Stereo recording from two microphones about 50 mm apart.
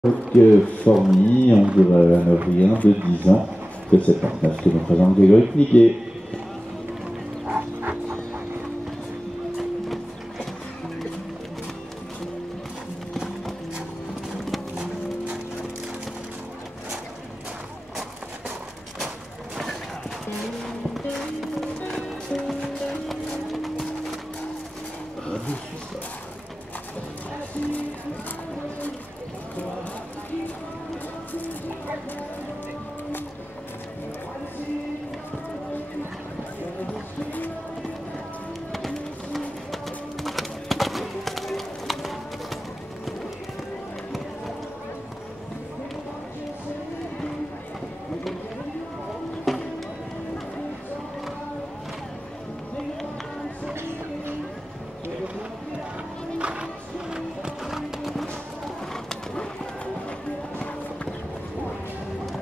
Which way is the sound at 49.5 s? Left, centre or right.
Centre.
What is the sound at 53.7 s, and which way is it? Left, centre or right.
Music, right.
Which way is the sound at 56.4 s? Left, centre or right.
Right.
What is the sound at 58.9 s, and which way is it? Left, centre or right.
Bird, centre.